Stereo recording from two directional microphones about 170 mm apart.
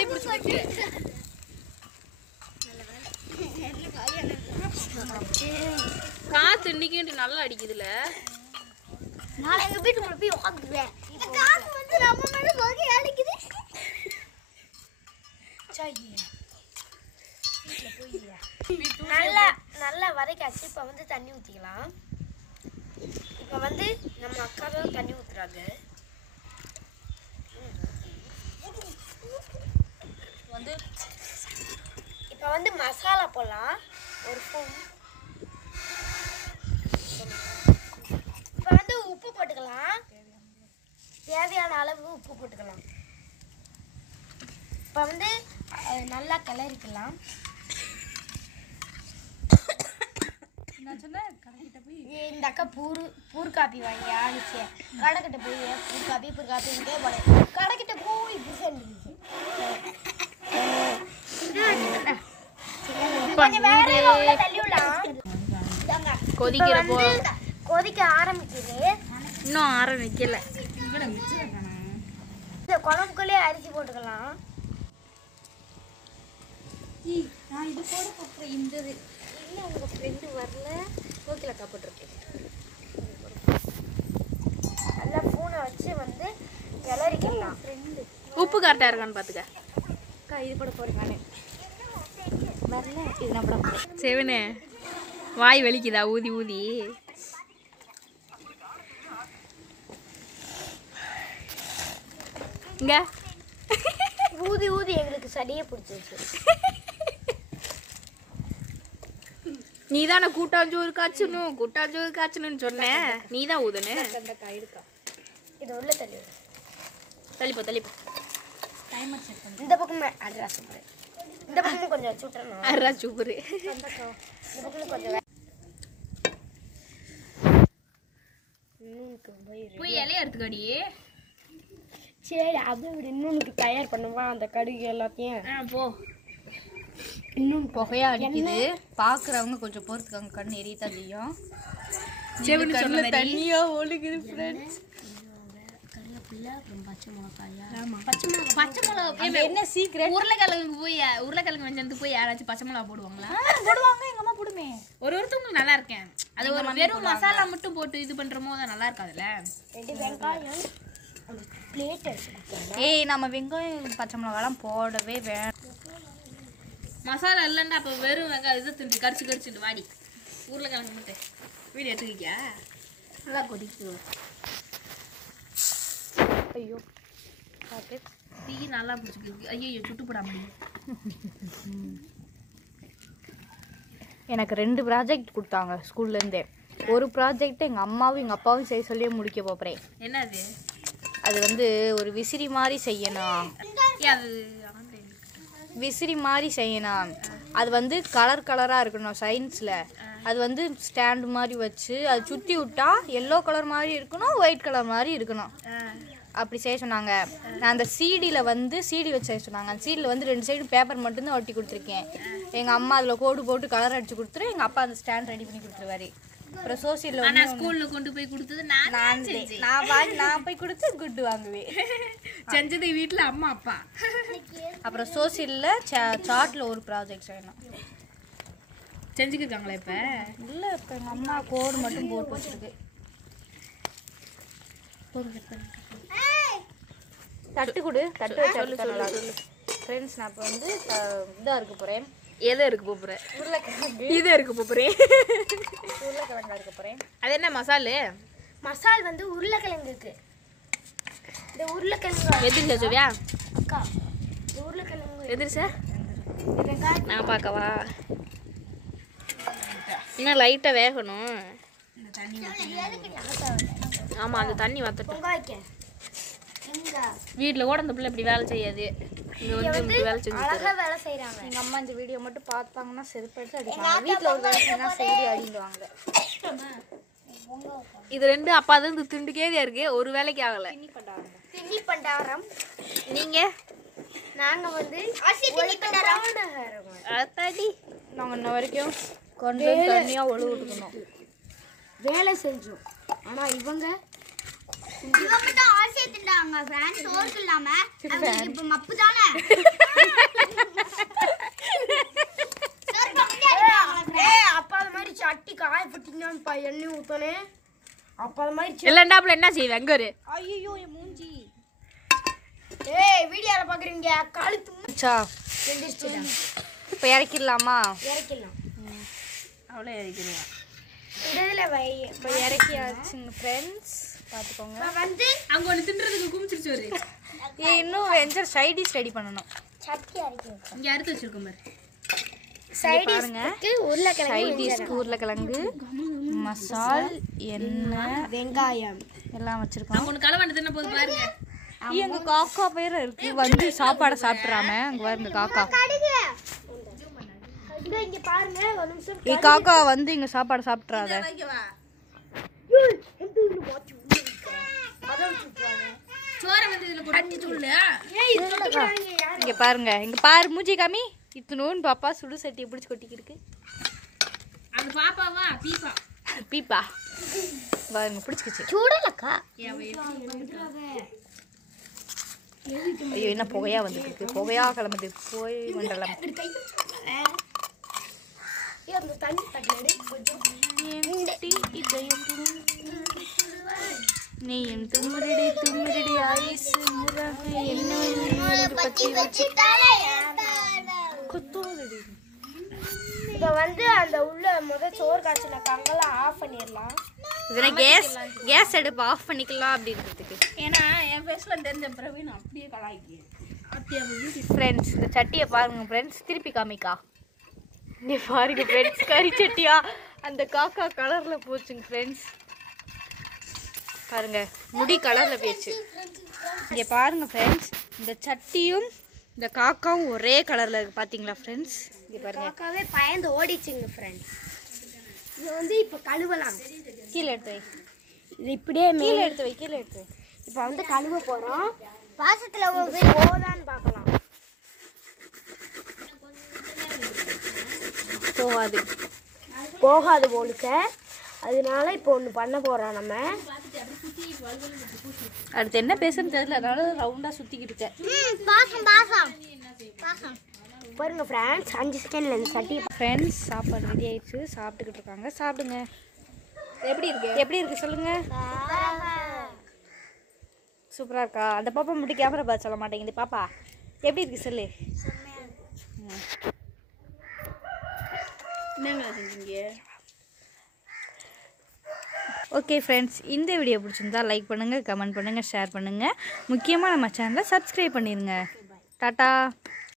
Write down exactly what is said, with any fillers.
காத்து இன்னைக்கு நல்லா அடிக்குதுல. நான் எங்க வீட்டுக்குள்ள போய் உட்கார்ந்துவேன். காத்து வந்து நம்ம மேல போகி அடிக்குது. சாயே வீட்ல போயியா. நல்லா நல்லா வரைக்காச்சு. இப்ப வந்து தண்ணி ஊத்திக்கலாம். இப்ப வந்து நம்ம அக்கா தான் தண்ணி ஊத்துறாங்க. வந்து இப்ப வந்து மசாலா போடலாம். ஒரு ஸ்பூன். இப்ப வந்து உப்பு போட்டுக்கலாம். தேவையான அளவு உப்பு போட்டுக்கலாம். இப்ப வந்து நல்லா கிளறிக்கலாம். இந்த அக்கா பூரு பூர் காப்பி வாங்கி ஆனிச்சு. கடைக்கிட்ட போய் பூர் காப்பி பூர் காப்பின்ட்டே போல கடைக்கிட்ட போய் கொதிக்கிறப்போ கொதிக்க ஆரம்பிக்குது. இன்னும் ஆரம்பிக்கல. இந்த குழம்புக்குள்ளே அரிசி போட்டுக்கலாம். நான் இது கூட போட்டுறேன். இந்த இல்லை உங்க ஃப்ரெண்டு வரல. கோகிலக்கா போட்டிருக்கேன். நல்லா பூனை வச்சு வந்து கிளறிக்கலாம். ஃப்ரெண்டு உப்பு கரெக்டாக இருக்கான்னு பார்த்துக்க. அக்கா இது கூட போடுறானே வரல. இது நான் போட செவனே வாய் வலிக்குதா ஊதி ஊதி. இங்க ஊதி ஊதி எங்களுக்கு சடியே பிடிச்சிருச்சு. நீ தானே கூட்டாஞ்சோறு காய்ச்சணும் கூட்டாஞ்சோறு காய்ச்சணும்னு சொன்னேன். நீ தான் ஊதுனே. இது உள்ள தள்ளி தள்ளிப்போ தள்ளிப்போ. இந்த பக்கமே அட்ரா சூப்பர். இந்த பக்கமும் கொஞ்சம் வச்சு விட்டுறணும். அட்ரா சூப்பர். இந்த பக்கமும் கொஞ்சம் போய் இலைய எடுத்துக்கடி. சரி அதை விட இன்னொன்று தயார் பண்ணுவா. அந்த கடுகு எல்லாத்தையும் போ. இன்னும் புகையா அடிக்குது. பாக்குறவங்க கொஞ்சம் பொறுத்துக்காங்க. கண்ணு எரியத்தான் செய்யும். தண்ணியா ஒழுகுது ஃப்ரெண்ட்ஸ். கருவேப்பிலை அப்புறம் பச்சை மிளகாயா. பச்சை மிளகா பச்சை மிளகா என்ன சீக்கிரம். உருளைக்கிழங்கு போய் உருளைக்கிழங்கு வெஞ்சதுக்கு போய் யாராச்சும் பச்சை மிளகா போடுவாங்களா? போடுவாங்க. எங்க அம்மா போடுமே. ஒரு ஒருத்தவங்க நல்லா இருக்கேன். அது ஒரு வெறும் மசாலா மட்டும் போட்டு இது பண்றமோ அது நல்லா இருக்காதுல்ல. வெங்காயம் பிளேட் எடுத்து. ஏய் நம்ம வெங்காயம் பச்சை மிளகாலாம் போடவே வேணும். மசாலா இல்லைண்டா. அப்போ வெறும் வெங்காயம் இது திண்டு கடிச்சு கடிச்சுட்டு வாடி. உருளைக்கிழங்கு மட்டும் வீடு எடுத்துக்கிட்டியா? நல்லா கொதிக்குது. ஐயோ பார்த்து தீ நல்லா பிடிச்சிருக்கு. ஐயோ சுட்டுப்படா முடியும். எனக்கு ரெண்டு ப்ராஜெக்ட் கொடுத்தாங்க ஸ்கூல்லேருந்தே. ஒரு ப்ராஜெக்ட் எங்கள் அம்மாவும் எங்கள் அப்பாவும் செய்ய சொல்லியே முடிக்க போகிறேன். என்னது? அது வந்து ஒரு விசிறி மாதிரி செய்யணும். அது விசிறி மாதிரி செய்யணும். அது வந்து கலர் கலராக இருக்கணும் சயின்ஸில். அது வந்து ஸ்டாண்டு மாதிரி வச்சு அது சுற்றி விட்டா எல்லோ கலர் மாதிரி இருக்கணும், ஒயிட் கலர் மாதிரி இருக்கணும். அப்படி செய்ய சொன்னாங்க. நான் அந்த சீடியில் வந்து சீடி வச்சு செய்ய சொன்னாங்க. அந்த சீடியில் வந்து ரெண்டு சைடு பேப்பர் மட்டும்தான் ஒட்டி கொடுத்துருக்கேன். எங்கள் அம்மா அதில் கோடு போட்டு கலர் அடிச்சு கொடுத்துரு. எங்கள் அப்பா அந்த ஸ்டாண்ட் ரெடி பண்ணி கொடுத்துருவாரு. அப்புறம் சோசியலில் வந்து ஸ்கூலில் கொண்டு போய் கொடுத்தது நான் நான் வாங்கி நான் போய் கொடுத்து குட்டு வாங்குவேன். செஞ்சது வீட்டில் அம்மா அப்பா. அப்புறம் சோசியலில் சார்ட்டில் ஒரு ப்ராஜெக்ட் செய்யணும். செஞ்சுக்கிட்டாங்களா இப்போ? இல்லை, இப்போ எங்கள் அம்மா கோடு மட்டும் போட்டு வச்சுருக்கு. தட்டு கொடு. தட்டு வச்சு நல்லா சொல்லு ஃப்ரெண்ட்ஸ். நான் இப்போ வந்து இதாக இருக்க போகிறேன். எதை இருக்க போகிறேன்? உருளைக்கிழங்கு. இதை இருக்க போகிறேன். உருளைக்கிழங்கா இருக்க போகிறேன். அது என்ன மசாலு? மசால் வந்து உருளைக்கிழங்குக்கு. இந்த உருளைக்கிழங்கு எதிரிச்சா சோவியா அக்கா இந்த உருளைக்கிழங்கு எதிரிச்சா நான் பார்க்கவா இன்னும் லைட்டாக வேகணும் ஆமாம் அந்த தண்ணி வத்தட்டும் வீட்டில் கூட அந்த பிள்ளை இப்படி வேலை செய்யாது இங்கே வந்து வேலை செஞ்சு அழகாக வேலை செய்கிறாங்க எங்கள் அம்மா இந்த வீடியோ மட்டும் பார்த்தாங்கன்னா செருப்படுத்து அடிப்பாங்க வீட்டில் ஒரு வேலை செஞ்சா செய்தி அடிடுவாங்க இது ரெண்டு அப்பா தான் இந்த துண்டுக்கேதியா இருக்கு ஒரு வேலைக்கு ஆகலை தின்னி பண்டாரம் தின்னி பண்டாரம் நீங்கள் நாங்கள் வந்து அத்தாடி நாங்கள் இன்ன வரைக்கும் கொஞ்சம் தண்ணியாக ஒழுங்கு விட்டுக்கணும் வேலை செஞ்சோம் ஆனால் இவங்க இவங்க தான் ஆசை திண்டாங்க ஃப்ரெண்ட்ஸ் சோறு இல்லாம அவங்க இப்ப மப்பு தானே சோறு பக்கத்துல ஏய் அப்பா அந்த மாதிரி சட்டி காய போட்டீங்கன்னு பா எண்ணெய் ஊத்தனே அப்பா அந்த மாதிரி இல்லண்டாப்ல என்ன செய்வே அங்க ஒரு ஐயோ என் மூஞ்சி ஏய் வீடியோல பாக்குறீங்க கழுத்து மூச்சா செஞ்சிடுச்சு இப்ப இறக்கிடலாமா இறக்கிடலாம் அவளே இறக்கிடுவா இடத்துல வை இப்ப இறக்கியாச்சுங்க ஃப்ரெண்ட்ஸ் பாத்துக்கோங்க வந்து அங்க ஒன்னு தின்றதுக்கு குமிச்சிருச்சு ஒரு ஏ இன்னும் வெஞ்சர் சைட் டிஷ் ரெடி பண்ணனும் சட்னி அரைச்சு இங்க அறுத்து வச்சிருக்கோம் பாரு சைட் டிஷ்க்கு உருளைக்கிழங்கு சைட் டிஷ்க்கு உருளைக்கிழங்கு மசால் எண்ணெய் வெங்காயம் எல்லாம் வச்சிருக்கோம் அங்க ஒன்னு கலவண்டு தின்ன போது பாருங்க இங்க காக்கா பேர இருக்கு வந்து சாப்பாடு சாப்பிட்றாம அங்க பாருங்க காக்கா இங்க இங்க பாருங்க ஒரு நிமிஷம் ஏ காக்கா வந்து இங்க சாப்பாடு சாப்பிட்றாத ஏய் எந்த இது வாட்ச் சோற வந்து இதுல போட்டு சுடுல ஏய் இது கொட்டிக்கிறாங்க யார் இங்க பாருங்க இங்க பாரு மூஞ்சி காமி இத்துனோன் பாப்பா சுடு சட்டி பிடிச்சு கொட்டிக்கு இருக்கு அந்த பாப்பாவா பீப்பா பீப்பா பாருங்க பிடிச்சிச்சு சுடலக்கா ஐயோ என்ன புகையா வந்துருக்கு புகையா கிளம்புது போய் மண்டலம் ஏ அந்த தண்ணி தண்ணி கொஞ்சம் ஏண்டி இதயம் நீயும் தும்முரடி தும்முரடி ஐஸ் முரகு என்ன பத்தி வச்சிட்டாலே குத்துறடி இப்ப வந்து அந்த உள்ள முத சோறு காய்ச்சல கங்கலாம் ஆஃப் பண்ணிரலாம் இதன கேஸ் கேஸ் அடுப்பு ஆஃப் பண்ணிக்கலாம் அப்படிங்கிறதுக்கு ஏனா என் ஃபேஸ்ல தெரிஞ்ச பிரவீன் அப்படியே கலாய்க்கி அப்படியே फ्रेंड्स இந்த சட்டியை பாருங்க फ्रेंड्स திருப்பி காமிக்கா நீ பாருங்க फ्रेंड्स கறி சட்டியா அந்த காக்கா கலர்ல போச்சுங்க फ्रेंड्स பாருங்க முடி கலர்ல போச்சு இங்க பாருங்க फ्रेंड्स இந்த சட்டியும் இந்த காக்காவும் ஒரே கலர்ல இருக்கு பாத்தீங்களா फ्रेंड्स இங்க பாருங்க காக்காவே பயந்து ஓடிச்சுங்க फ्रेंड्स இது வந்து இப்ப கழுவலாம் கீழ எடுத்து வை இது இப்படியே கீழ எடுத்து வை கீழ எடுத்து வை இப்போ வந்து கழுவ போறோம் வாசத்துல போய் ஓடான்னு பார்க்கலாம் போகாது போகாது போலுக்க அதனால இப்போ ஒன்று பண்ண போகிறோம் நம்ம அடுத்து என்ன பேசுன்னு தெரியல அதனால ரவுண்டாக சுற்றிக்கிட்டு இருக்கேன் பாருங்க ஃப்ரெண்ட்ஸ் அஞ்சு செகண்ட்ல இந்த சட்டி ஃப்ரெண்ட்ஸ் சாப்பாடு ரெடி ஆயிடுச்சு சாப்பிட்டுக்கிட்டு இருக்காங்க சாப்பிடுங்க எப்படி இருக்கு எப்படி இருக்கு சொல்லுங்க சூப்பராக இருக்கா அந்த பாப்பா மட்டும் கேமரா பார்த்து சொல்ல மாட்டேங்குது பாப்பா எப்படி இருக்கு சொல்லு என்னங்க செஞ்சீங்க ஓகே ஃப்ரெண்ட்ஸ் இந்த வீடியோ பிடிச்சிருந்தா லைக் பண்ணுங்கள் கமெண்ட் பண்ணுங்கள் ஷேர் பண்ணுங்கள் முக்கியமாக நம்ம சேனலை சப்ஸ்கிரைப் பண்ணிடுங்க டாட்டா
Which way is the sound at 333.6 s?
60° left (ahead or behind).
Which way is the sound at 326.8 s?
10° left (ahead or behind).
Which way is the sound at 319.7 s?
Centre (ahead or behind).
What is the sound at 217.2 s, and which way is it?
A woman's voice, 50° left (ahead or behind).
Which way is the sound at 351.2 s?
90° left.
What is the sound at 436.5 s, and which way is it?
Sawing, 10° left (ahead or behind).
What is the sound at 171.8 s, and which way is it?
Speech, 60° left (ahead or behind).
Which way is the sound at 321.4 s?
55° left (ahead or behind).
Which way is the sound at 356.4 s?
85° left.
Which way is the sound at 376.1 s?
50° left (ahead or behind).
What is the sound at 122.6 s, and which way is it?
A woman's voice, 15° left (ahead or behind).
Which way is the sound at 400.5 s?
40° right (ahead or behind).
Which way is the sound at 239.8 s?
15° right (ahead or behind).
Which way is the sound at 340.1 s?
65° left (ahead or behind).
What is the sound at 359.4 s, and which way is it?
Speech, 5° left (ahead or behind).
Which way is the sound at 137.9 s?
5° left (ahead or behind).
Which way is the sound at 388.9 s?
25° right (ahead or behind).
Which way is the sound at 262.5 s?
25° left (ahead or behind).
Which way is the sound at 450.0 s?
90° left.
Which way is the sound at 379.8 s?
85° left.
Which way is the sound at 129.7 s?
70° left (ahead or behind).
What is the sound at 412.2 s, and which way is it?
Cutlery, 50° left (ahead or behind).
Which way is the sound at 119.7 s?
5° left (ahead or behind).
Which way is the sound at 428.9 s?
10° left (ahead or behind).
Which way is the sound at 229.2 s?
55° left (ahead or behind).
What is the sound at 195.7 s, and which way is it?
A woman's voice, 10° left (ahead or behind).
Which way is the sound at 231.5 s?
45° left (ahead or behind).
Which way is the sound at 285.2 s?
40° left (ahead or behind).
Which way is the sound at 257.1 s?
5° left (ahead or behind).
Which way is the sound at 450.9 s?
15° left (ahead or behind).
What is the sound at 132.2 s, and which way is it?
Speech, 45° right (ahead or behind).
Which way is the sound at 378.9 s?
50° left (ahead or behind).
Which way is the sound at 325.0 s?
65° left (ahead or behind).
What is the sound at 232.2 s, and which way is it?
Speech, 25° left (ahead or behind).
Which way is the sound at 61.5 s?
80° left.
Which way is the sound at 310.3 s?
35° right (ahead or behind).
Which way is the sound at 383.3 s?
90° left.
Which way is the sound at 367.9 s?
15° left (ahead or behind).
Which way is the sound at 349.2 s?
10° left (ahead or behind).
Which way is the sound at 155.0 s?
90° left.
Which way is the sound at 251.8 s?
5° left (ahead or behind).